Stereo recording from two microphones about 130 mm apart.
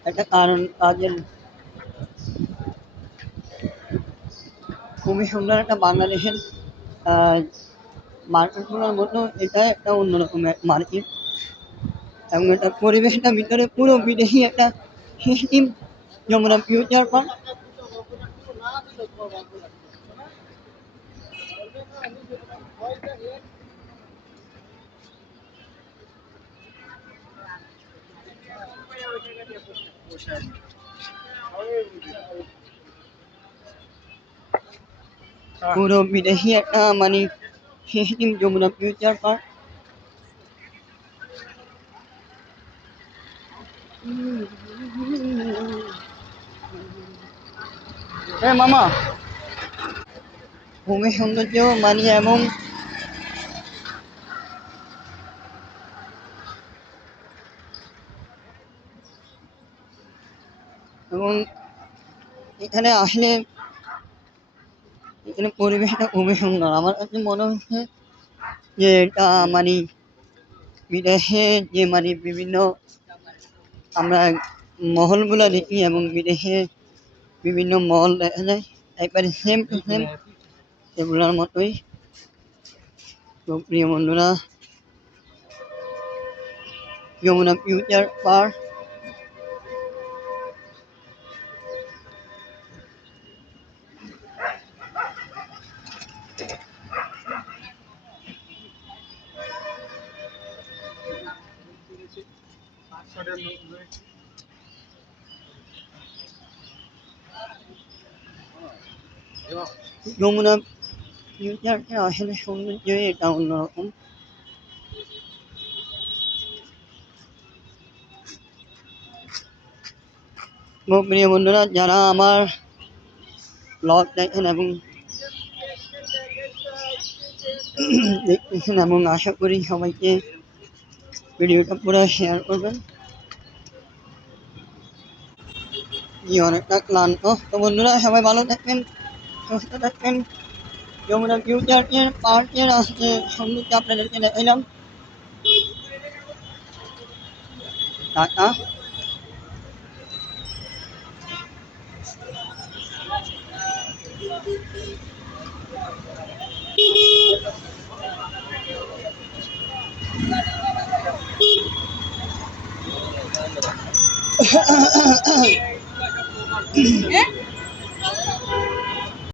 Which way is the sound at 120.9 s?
45° right (ahead or behind).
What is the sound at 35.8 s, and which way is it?
Speech, 60° right (ahead or behind).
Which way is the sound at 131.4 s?
45° right (ahead or behind).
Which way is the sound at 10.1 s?
60° right (ahead or behind).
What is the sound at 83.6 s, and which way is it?
A man's voice, 45° right (ahead or behind).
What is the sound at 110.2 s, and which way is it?
Speech, 65° right (ahead or behind).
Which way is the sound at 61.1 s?
45° right (ahead or behind).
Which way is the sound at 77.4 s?
50° right (ahead or behind).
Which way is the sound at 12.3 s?
55° right (ahead or behind).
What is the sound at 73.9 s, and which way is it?
A man's voice, 60° right (ahead or behind).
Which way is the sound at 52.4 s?
Centre (ahead or behind).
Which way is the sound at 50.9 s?
65° right (ahead or behind).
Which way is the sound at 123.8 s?
65° right (ahead or behind).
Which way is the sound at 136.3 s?
45° right (ahead or behind).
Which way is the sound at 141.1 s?
55° right (ahead or behind).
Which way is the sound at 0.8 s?
40° right (ahead or behind).